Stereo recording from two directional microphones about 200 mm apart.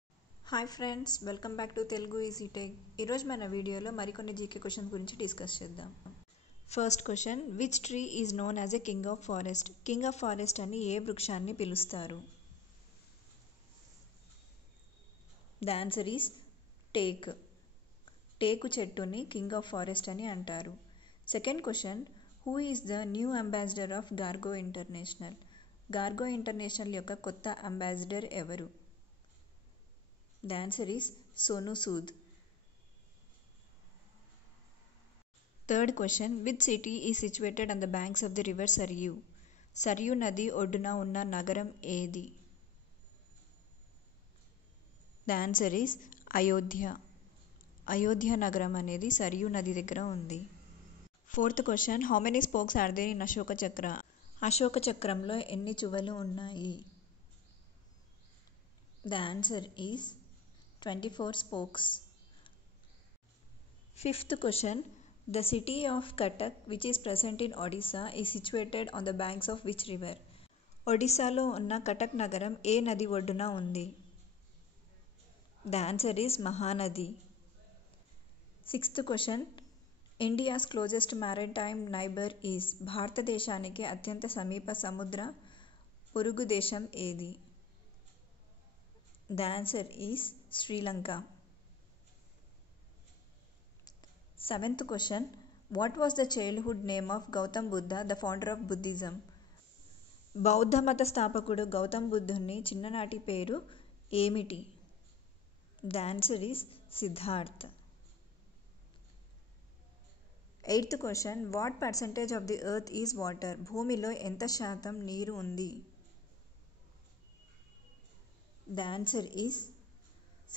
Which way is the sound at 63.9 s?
30° left (ahead or behind).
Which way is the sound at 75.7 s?
30° left (ahead or behind).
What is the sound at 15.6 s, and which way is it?
A woman's voice, 30° left (ahead or behind).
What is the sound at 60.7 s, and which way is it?
A woman's voice, 25° left (ahead or behind).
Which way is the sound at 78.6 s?
25° left (ahead or behind).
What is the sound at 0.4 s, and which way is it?
A woman's voice, 20° left (ahead or behind).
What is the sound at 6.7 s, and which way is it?
A woman's voice, 35° left (ahead or behind).